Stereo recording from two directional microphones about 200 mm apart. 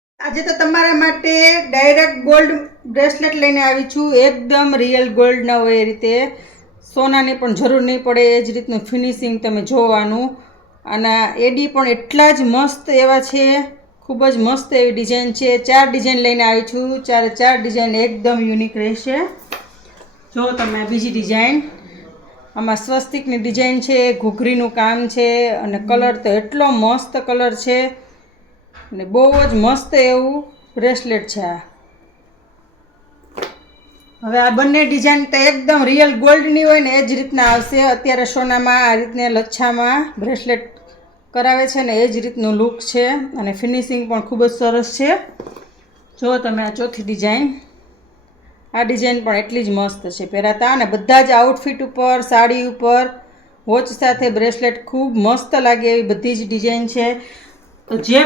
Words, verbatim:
આજે તો તમારા માટે ડાયરેક્ટ ગોલ્ડ બ્રેસલેટ લઈને આવી છું, એકદમ રિયલ ગોલ્ડ ન હોય એ રીતે, સોનાની પણ જરૂર નહીં પડે એ જ રીતનું ફિનિશિંગ તમે જોવાનું. અને એડી પણ એટલા જ મસ્ત એવા છે, ખૂબ જ મસ્ત એવી ડિઝાઇન છે. ચાર ડિઝાઇન લઈને આવી છું, ચારે ચાર ડિઝાઇન એકદમ યુનિક રહેશે. જો તમે બીજી ડિઝાઇન, આમાં સ્વસ્તિકની ડિઝાઇન છે, ઘૂઘરીનું કામ છે અને કલર તો એટલો મસ્ત કલર છે અને બહુ જ મસ્ત એવું બ્રેસલેટ છે આ. હવે આ બંને ડિઝાઇન તો એકદમ રિયલ ગોલ્ડની હોય ને એ જ રીતના આવશે. અત્યારે સોનામાં આ રીતના લચ્છામાં બ્રેસલેટ કરાવે છે ને એ જ રીતનું લુક છે અને ફિનિશિંગ પણ ખૂબ જ સરસ છે. જો તમે આ ચોથી ડિઝાઇન, આ ડિઝાઇન પણ એટલી જ મસ્ત છે પહેરાતા, અને બધા જ આઉટફિટ ઉપર, સાડી ઉપર, વોચ સાથે બ્રેસલેટ ખૂબ મસ્ત લાગે એવી બધી જ ડિઝાઇન છે. તો જે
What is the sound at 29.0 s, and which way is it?
Speech, 30° left (ahead or behind).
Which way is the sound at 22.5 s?
25° left (ahead or behind).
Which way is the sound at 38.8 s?
25° left (ahead or behind).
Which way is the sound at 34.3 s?
15° left (ahead or behind).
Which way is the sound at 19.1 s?
5° left (ahead or behind).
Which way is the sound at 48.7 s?
25° left (ahead or behind).